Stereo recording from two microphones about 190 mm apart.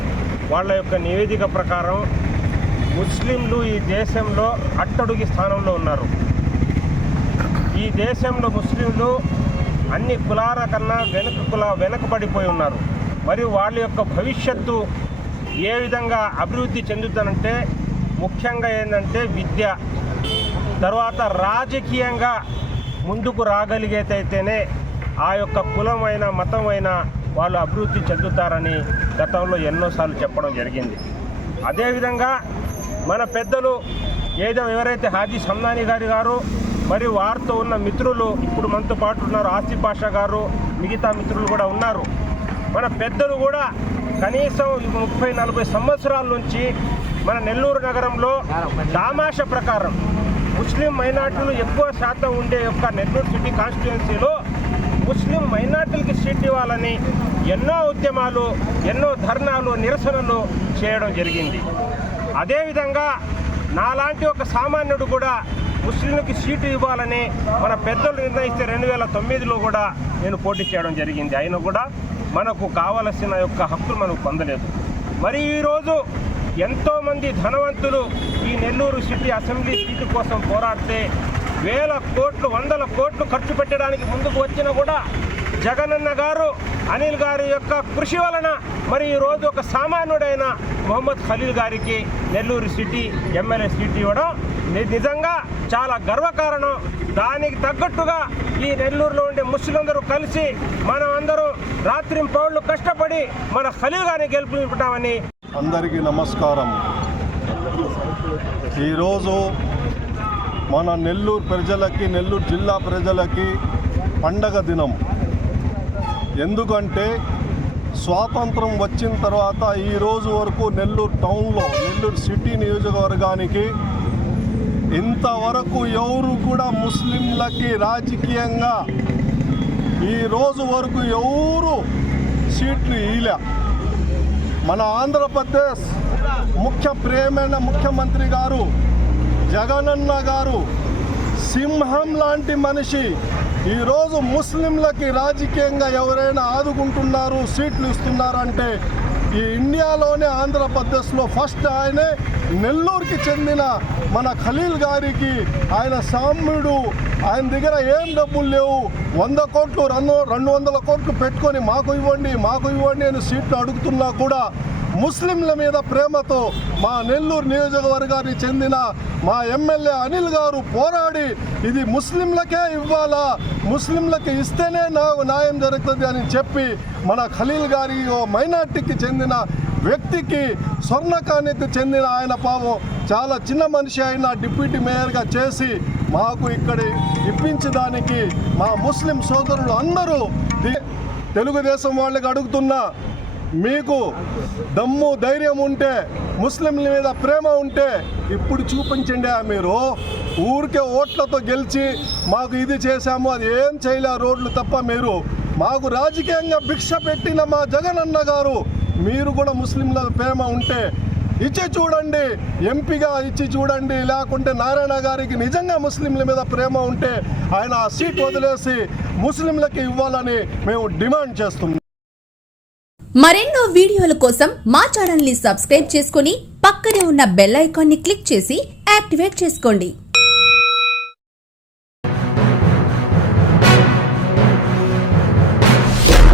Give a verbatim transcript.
వాళ్ళ యొక్క నివేదిక ప్రకారం ముస్లింలు ఈ దేశంలో అట్టడుగు స్థానంలో ఉన్నారు. ఈ దేశంలో ముస్లింలు అన్ని కులాల కన్నా వెనుక కుల వెనుకబడిపోయి ఉన్నారు. మరియు వాళ్ళ యొక్క భవిష్యత్తు ఏ విధంగా అభివృద్ధి చెందుతుందంటే ముఖ్యంగా ఏంటంటే విద్య, తర్వాత రాజకీయంగా ముందుకు రాగలిగేదైతేనే ఆ యొక్క కులమైన మతమైన వాళ్ళు అభివృద్ధి చెందుతారని గతంలో ఎన్నోసార్లు చెప్పడం జరిగింది. అదేవిధంగా మన పెద్దలు ఏదో ఎవరైతే హాజీ సందాని గారి గారు మరియు వారితో ఉన్న మిత్రులు ఇప్పుడు మనతో పాటు ఉన్నారు, ఆసిఫ్ పాషా గారు, మిగతా మిత్రులు కూడా ఉన్నారు. మన పెద్దలు కూడా కనీసం ముప్పై నలభై సంవత్సరాల నుంచి మన నెల్లూరు నగరంలో దామాష ప్రకారం ముస్లిం మైనార్టీలు ఎక్కువ శాతం ఉండే యొక్క నెల్లూరు సిటీ కాన్స్టిట్యుయెన్సీలో ముస్లిం మైనార్టీలకి సీట్ ఇవ్వాలని ఎన్నో ఉద్యమాలు, ఎన్నో ధర్నాలు, నిరసనలు చేయడం జరిగింది. అదేవిధంగా నాలాంటి ఒక సామాన్యుడు కూడా ముస్లింలకి సీటు ఇవ్వాలని మన పెద్దలు నిర్ణయిస్తే రెండు వేల తొమ్మిదిలో కూడా నేను పోటీ చేయడం జరిగింది. అయినా కూడా మనకు కావలసిన యొక్క హక్కులు మనకు పొందలేదు. మరి ఈరోజు ఎంతోమంది ధనవంతులు ఈ నెల్లూరు సిటీ అసెంబ్లీ సీటు కోసం పోరాడితే వేల కోట్లు వందల కోట్లు ఖర్చు పెట్టడానికి ముందుకు వచ్చినా కూడా జగనన్న గారు, అనిల్ గారి యొక్క కృషి వలన మరి ఈరోజు ఒక సామాన్యుడైన మొహమ్మద్ ఖలీల్ గారికి నెల్లూరు సిటీ ఎమ్మెల్యే సీట్ ఇవ్వడం నిజంగా చాలా గర్వకారణం. దానికి తగ్గట్టుగా ఈ నెల్లూరులో ఉండే ముస్లింలందరూ కలిసి మనం అందరూ రాత్రింపౌళ్ళు కష్టపడి మన ఖలీల్ గారిని గెలుపునిపుతామని. అందరికీ నమస్కారం. ఈరోజు మన నెల్లూరు ప్రజలకి, నెల్లూరు జిల్లా ప్రజలకి పండగ దినం. ఎందుకంటే స్వాతంత్రం వచ్చిన తర్వాత ఈరోజు వరకు నెల్లూరు టౌన్లో, నెల్లూరు సిటీ నియోజకవర్గానికి ఇంతవరకు ఎవరు కూడా ముస్లింలకి రాజకీయంగా ఈరోజు వరకు ఎవరు సీట్లు ఇలే. మన ఆంధ్రప్రదేశ్ ముఖ్య ప్రియమైన ముఖ్యమంత్రి గారు జగనన్న గారు సింహం లాంటి మనిషి ఈరోజు ముస్లింలకి రాజకీయంగా ఎవరైనా ఆదుకుంటున్నారు, సీట్లు ఇస్తున్నారంటే ఈ ఇండియాలోనే ఆంధ్రప్రదేశ్లో ఫస్ట్ ఆయనే. నెల్లూరుకి చెందిన మన ఖలీల్ గారికి ఆయన సామ్యుడు, ఆయన దగ్గర ఏం డబ్బులు లేవు, వంద కోట్లు రెండు రెండు వందల కోట్లు పెట్టుకొని మాకు ఇవ్వండి మాకు ఇవ్వండి అని సీట్లు అడుగుతున్నా కూడా ముస్లింల మీద ప్రేమతో మా నెల్లూరు నియోజకవర్గానికి చెందిన మా ఎమ్మెల్యే అనిల్ గారు పోరాడి ఇది ముస్లింలకే ఇవ్వాలా, ముస్లింలకి ఇస్తేనే నాకు న్యాయం జరుగుతుంది అని చెప్పి మన ఖలీల్ గారి మైనార్టీకి చెందిన వ్యక్తికి, స్వర్ణకానికి చెందిన ఆయన పాపం చాలా చిన్న మనిషి అయిన డిప్యూటీ మేయర్గా చేసి మాకు ఇక్కడ ఇప్పించడానికి మా ముస్లిం సోదరులు అందరూ తెలుగుదేశం వాళ్ళకి అడుగుతున్నా, మీకు దమ్ము ధైర్యం ఉంటే, ముస్లింల మీద ప్రేమ ఉంటే ఇప్పుడు చూపించండి. మీరు ఊరికే ఓట్లతో గెలిచి మాకు ఇది చేశాము అది ఏం చేయలే రోడ్లు తప్ప, మీరు మాకు రాజకీయంగా భిక్ష పెట్టిన మా జగనన్న గారు మీరు కూడా ముస్లింల ప్రేమ ఉంటే ఇచ్చి చూడండి, ఎంపీగా ఇచ్చి చూడండి. లేకుంటే నారాయణ గారికి నిజంగా ముస్లింల మీద ప్రేమ ఉంటే ఆయన ఆ సీట్ వదిలేసి ముస్లింలకి ఇవ్వాలని మేము డిమాండ్ చేస్తున్నాం. మరెన్నో వీడియోల కోసం మా ఛానల్ ని సబ్స్క్రైబ్ చేసుకుని పక్కనే ఉన్న బెల్ ఐకాన్ ని క్లిక్ చేసి యాక్టివేట్ చేసుకోండి.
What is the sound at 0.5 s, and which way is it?
Speech, 5° left (ahead or behind).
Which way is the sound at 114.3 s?
25° left (ahead or behind).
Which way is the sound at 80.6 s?
5° left (ahead or behind).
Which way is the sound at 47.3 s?
5° left (ahead or behind).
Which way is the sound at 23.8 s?
5° left (ahead or behind).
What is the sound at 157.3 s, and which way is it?
Speech, 20° left (ahead or behind).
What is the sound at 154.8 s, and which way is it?
Speech, 25° left (ahead or behind).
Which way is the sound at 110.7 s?
Centre (ahead or behind).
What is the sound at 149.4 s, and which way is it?
Speech, 25° left (ahead or behind).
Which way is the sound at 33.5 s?
5° left (ahead or behind).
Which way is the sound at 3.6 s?
Centre (ahead or behind).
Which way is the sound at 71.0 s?
5° left (ahead or behind).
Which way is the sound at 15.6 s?
Centre (ahead or behind).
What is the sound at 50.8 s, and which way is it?
Speech, 5° left (ahead or behind).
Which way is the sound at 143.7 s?
25° left (ahead or behind).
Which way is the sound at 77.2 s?
5° left (ahead or behind).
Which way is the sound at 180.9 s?
25° left (ahead or behind).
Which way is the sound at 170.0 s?
25° left (ahead or behind).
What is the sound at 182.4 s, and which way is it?
Speech, centre (ahead or behind).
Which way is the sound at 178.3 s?
25° left (ahead or behind).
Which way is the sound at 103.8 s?
10° left (ahead or behind).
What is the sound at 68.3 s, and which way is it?
Speech, 5° left (ahead or behind).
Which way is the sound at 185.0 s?
25° left (ahead or behind).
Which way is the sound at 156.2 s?
Centre (ahead or behind).